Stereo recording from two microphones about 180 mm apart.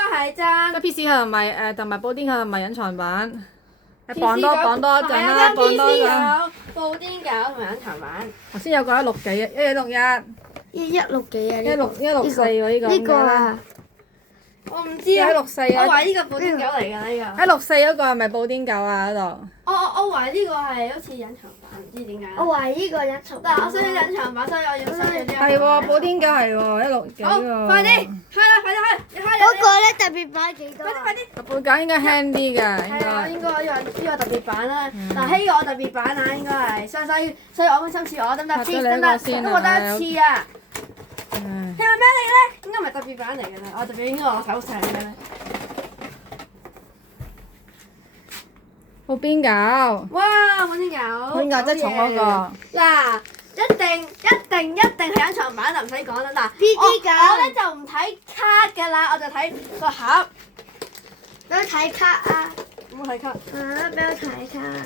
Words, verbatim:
係真。個 P C 係咪誒同埋布丁係咪隱藏版？綁多綁多陣啦，綁多陣。布丁狗同埋隱藏版。頭先有個一六幾，一一六一。一一六幾啊？一六一六四喎呢個。呢個啊。我唔知啊。一六四啊。我話呢個布丁狗嚟㗎呢個。一六四嗰個係咪布丁狗啊？嗰度。我我我懷疑呢個係好似隱藏版，唔知點解。我懷疑呢個隱藏版。但係我想要隱藏版，所以我要收咗啲。係喎，布丁狗係喎，一六幾喎。好，快啲，開啦，快啲開，你開啦。嗰個咧特別版幾多？快啲快啲。特別版應該輕啲㗎，應該。係啊，應該呢個呢個特別版啦。嗱，呢個特別版啊，應該係，所以所以所以我會心似我得唔得？得唔得？都覺得一次啊。係咪咩嚟咧？應該唔係特別版嚟㗎啦，我特別應該我手上嘅咧。布丁狗，哇！布丁狗，布丁狗真係重嗰個。嗱，一定一定一定係隱藏版就唔使講啦。嗱，我我咧就唔睇卡㗎啦，我就睇個盒。俾我睇卡啊！唔好睇卡。啊！俾我睇卡。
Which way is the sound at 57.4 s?
5° left (ahead or behind).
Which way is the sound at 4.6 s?
25° right (ahead or behind).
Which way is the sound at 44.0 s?
30° right (ahead or behind).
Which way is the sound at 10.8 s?
70° left (ahead or behind).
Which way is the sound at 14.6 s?
55° left (ahead or behind).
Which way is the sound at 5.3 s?
35° right (ahead or behind).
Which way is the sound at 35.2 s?
20° right (ahead or behind).